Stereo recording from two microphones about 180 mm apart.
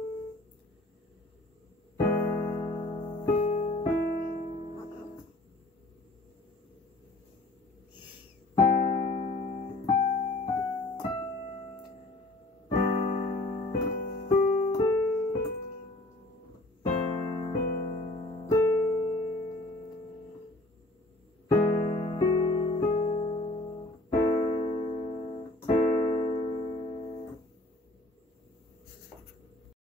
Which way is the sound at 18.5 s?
20° left (ahead or behind).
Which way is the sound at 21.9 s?
35° left (ahead or behind).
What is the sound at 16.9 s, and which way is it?
Piano, 30° left (ahead or behind).